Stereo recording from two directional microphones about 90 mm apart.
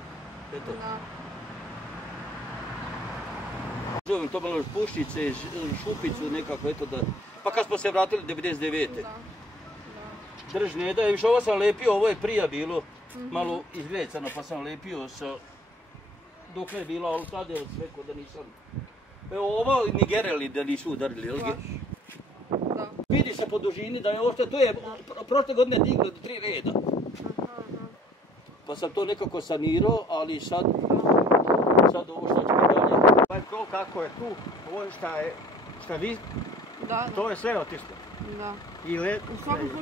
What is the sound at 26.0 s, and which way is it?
Speech, 85° left.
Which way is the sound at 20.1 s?
15° left (ahead or behind).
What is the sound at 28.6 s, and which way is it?
Speech, 55° left (ahead or behind).